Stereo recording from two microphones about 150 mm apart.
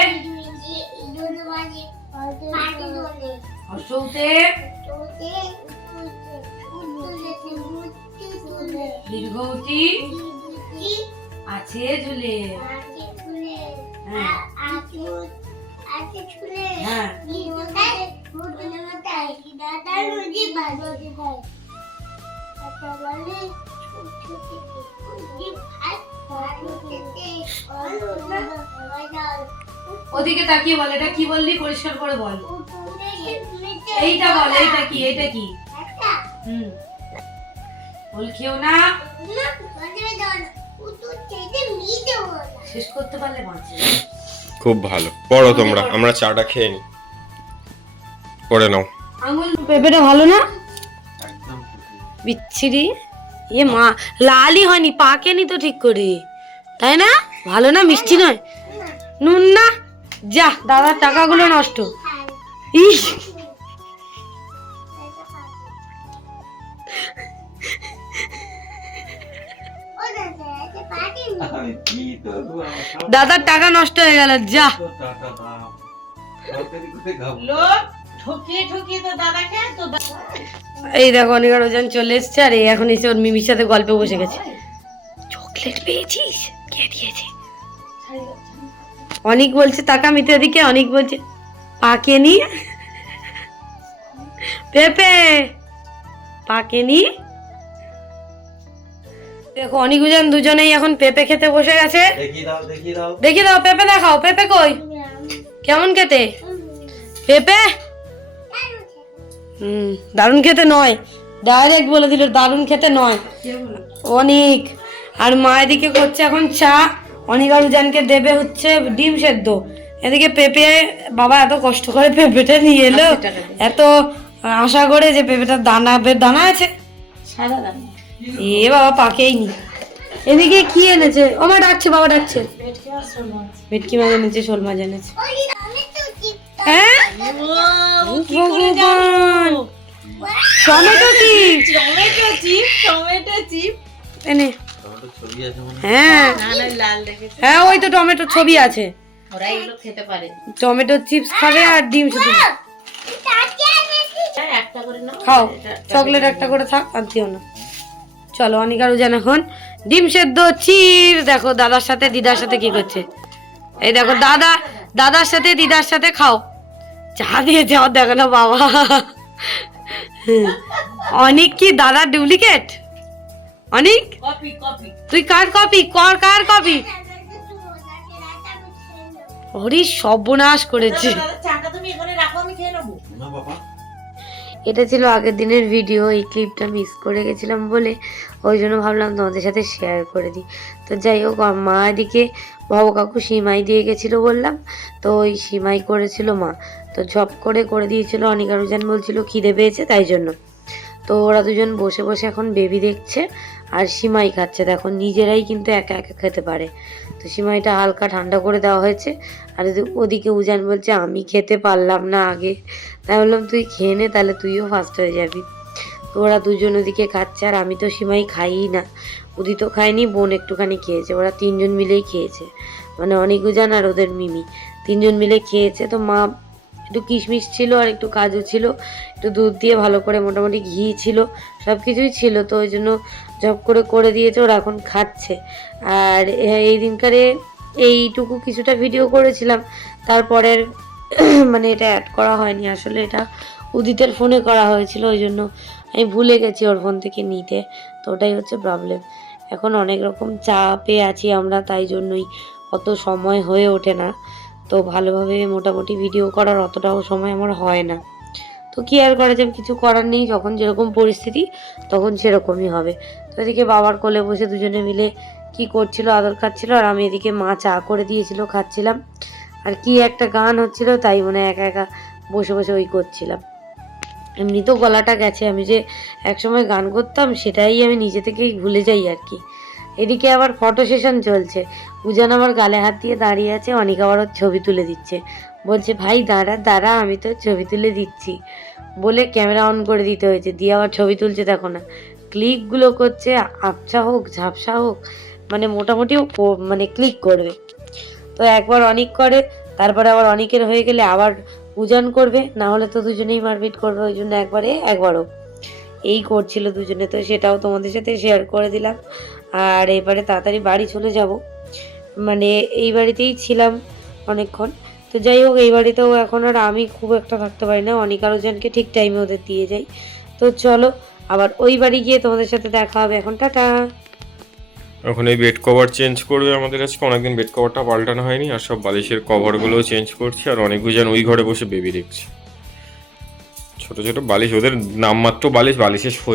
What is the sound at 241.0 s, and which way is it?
Speech, 25° right (ahead or behind).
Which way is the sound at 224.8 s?
35° right (ahead or behind).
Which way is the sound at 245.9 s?
30° right (ahead or behind).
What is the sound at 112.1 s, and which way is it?
A woman's voice, 40° left (ahead or behind).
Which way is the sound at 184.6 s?
20° right (ahead or behind).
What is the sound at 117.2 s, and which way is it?
Speech, 15° left (ahead or behind).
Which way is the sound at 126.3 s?
10° right (ahead or behind).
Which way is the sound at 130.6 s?
20° right (ahead or behind).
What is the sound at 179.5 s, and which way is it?
Speech, centre (ahead or behind).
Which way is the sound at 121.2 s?
10° left (ahead or behind).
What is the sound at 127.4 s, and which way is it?
A woman's voice, 90° right.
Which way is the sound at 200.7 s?
25° right (ahead or behind).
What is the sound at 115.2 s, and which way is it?
Speech, 5° left (ahead or behind).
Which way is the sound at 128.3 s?
Centre (ahead or behind).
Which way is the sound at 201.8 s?
25° right (ahead or behind).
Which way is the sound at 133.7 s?
5° right (ahead or behind).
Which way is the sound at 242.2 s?
30° right (ahead or behind).